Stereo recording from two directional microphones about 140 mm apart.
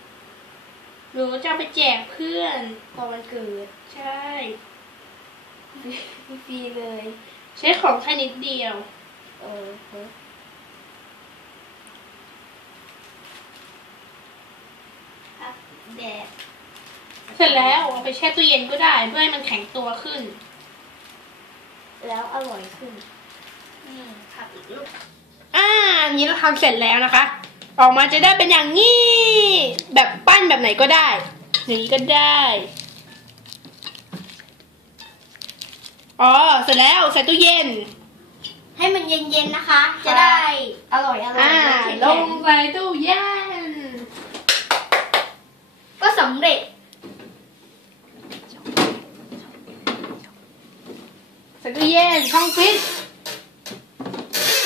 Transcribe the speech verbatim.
หรือจะไปแจกเพื่อนตอนวันเกิดใช่ฟรีเลยใช้ของแค่นิดเดียวเออครับแดดเสร็จแล้วเอาไปแช่ตู้เย็นก็ได้เพื่อให้มันแข็งตัวขึ้นแล้วอร่อยขึ้นอืมครับอีกลูกอ่าอันนี้เราทำเสร็จแล้วนะคะออกมาจะได้เป็นอย่างนี้แบบปั้นแบบไหนก็ได้อย่างนี้ก็ได้อ๋อเสร็จแล้วใส่ตู้เย็นให้มันเย็นๆนะคะจะได้อร่อยอร่อยลงใส่ตู้เย็นก็สำเร็จใส่ตู้เย็นช่องฟิต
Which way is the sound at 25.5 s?
50° right (ahead or behind).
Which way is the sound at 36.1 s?
45° right (ahead or behind).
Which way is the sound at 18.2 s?
30° right (ahead or behind).